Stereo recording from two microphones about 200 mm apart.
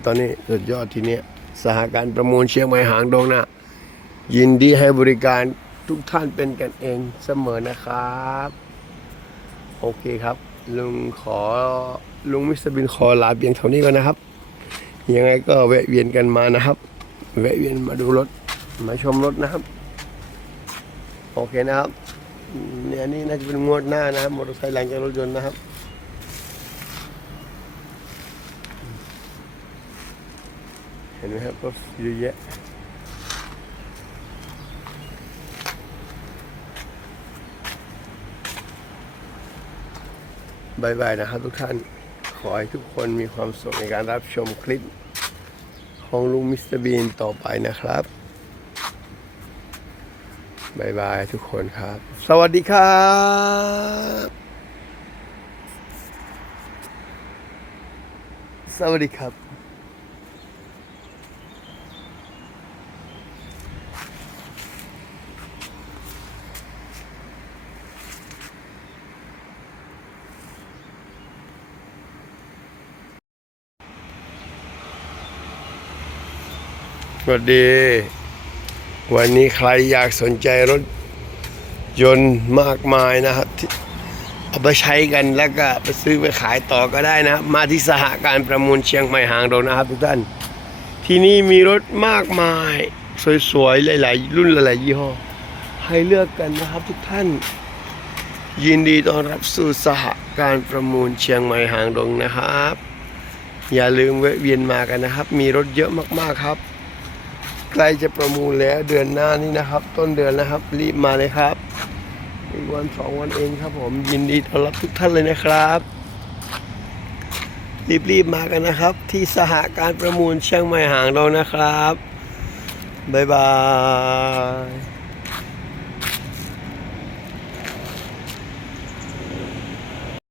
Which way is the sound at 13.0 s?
35° right (ahead or behind).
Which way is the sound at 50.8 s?
5° right (ahead or behind).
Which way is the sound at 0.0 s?
10° left (ahead or behind).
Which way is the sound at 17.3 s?
35° right (ahead or behind).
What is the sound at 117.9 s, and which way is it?
Speech, 10° left (ahead or behind).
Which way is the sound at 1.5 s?
20° right (ahead or behind).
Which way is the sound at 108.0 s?
15° left (ahead or behind).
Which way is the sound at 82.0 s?
Centre (ahead or behind).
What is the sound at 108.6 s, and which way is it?
Speech, 10° left (ahead or behind).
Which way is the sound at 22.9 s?
20° left (ahead or behind).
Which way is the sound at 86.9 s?
10° left (ahead or behind).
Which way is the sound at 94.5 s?
15° right (ahead or behind).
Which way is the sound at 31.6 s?
5° left (ahead or behind).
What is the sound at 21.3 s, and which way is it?
Speech, 5° right (ahead or behind).